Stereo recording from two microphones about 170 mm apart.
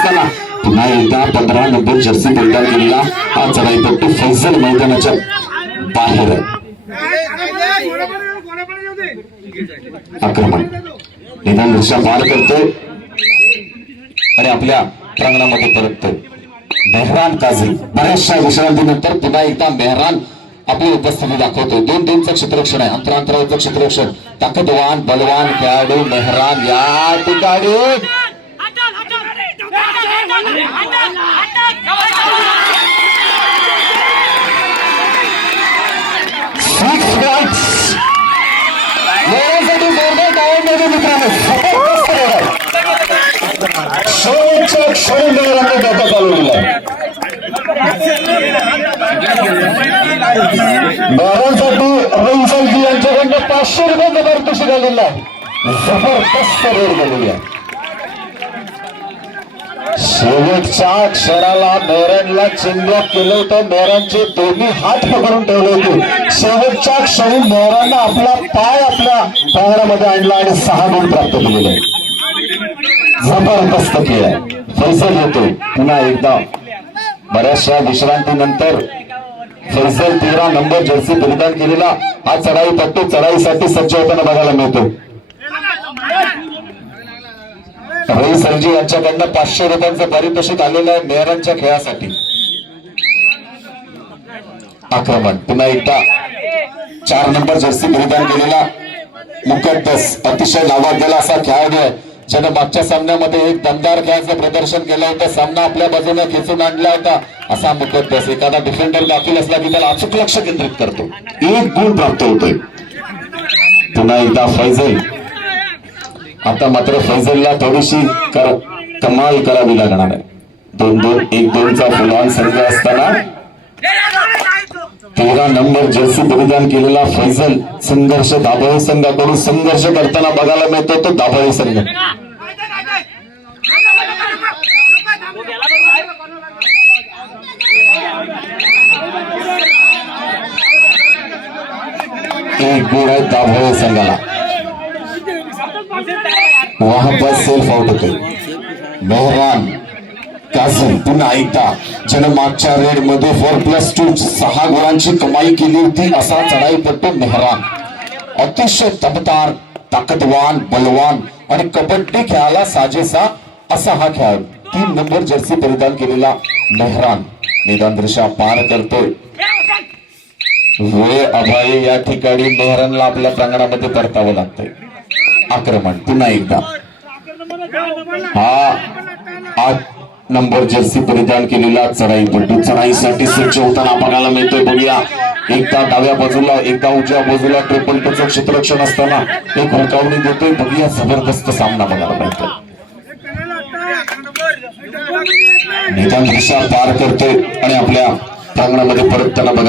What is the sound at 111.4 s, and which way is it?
A man's voice, 50° left (ahead or behind).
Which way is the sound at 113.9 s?
45° left (ahead or behind).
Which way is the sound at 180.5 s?
60° left (ahead or behind).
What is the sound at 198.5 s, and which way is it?
Speech, 55° left (ahead or behind).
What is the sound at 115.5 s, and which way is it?
Chatter, 15° right (ahead or behind).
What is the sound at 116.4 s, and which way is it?
A man's voice, 45° left (ahead or behind).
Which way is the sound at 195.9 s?
65° left (ahead or behind).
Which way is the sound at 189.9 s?
60° left (ahead or behind).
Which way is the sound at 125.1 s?
60° left (ahead or behind).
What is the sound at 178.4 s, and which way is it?
A man's voice, 60° left (ahead or behind).